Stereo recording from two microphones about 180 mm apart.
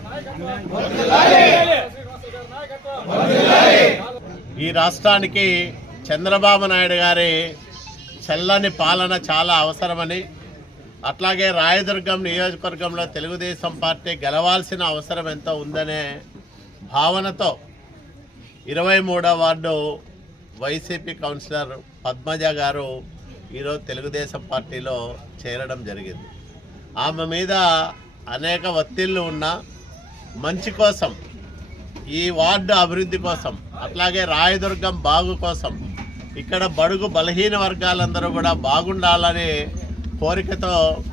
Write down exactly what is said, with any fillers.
ఈ రాష్ట్రానికి చంద్రబాబు నాయుడు గారి చల్లని పాలన చాలా అవసరమని, అట్లాగే రాయదుర్గం నియోజకవర్గంలో తెలుగుదేశం పార్టీ గెలవాల్సిన అవసరం ఎంతో ఉందనే భావనతో ఇరవై మూడవ వార్డు వైసీపీ కౌన్సిలర్ పద్మజ గారు ఈరోజు తెలుగుదేశం పార్టీలో చేరడం జరిగింది. ఆమె మీద అనేక ఒత్తిళ్లు ఉన్నా మంచి కోసం, ఈ వార్డు అభివృద్ధి కోసం, అట్లాగే రాయదుర్గం బాగు కోసం, ఇక్కడ బడుగు బలహీన వర్గాలందరూ కూడా బాగుండాలనే కోరికతో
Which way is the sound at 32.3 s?
5° left (ahead or behind).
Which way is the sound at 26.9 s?
Centre (ahead or behind).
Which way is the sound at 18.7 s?
Centre (ahead or behind).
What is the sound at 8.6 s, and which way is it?
A man's voice, centre (ahead or behind).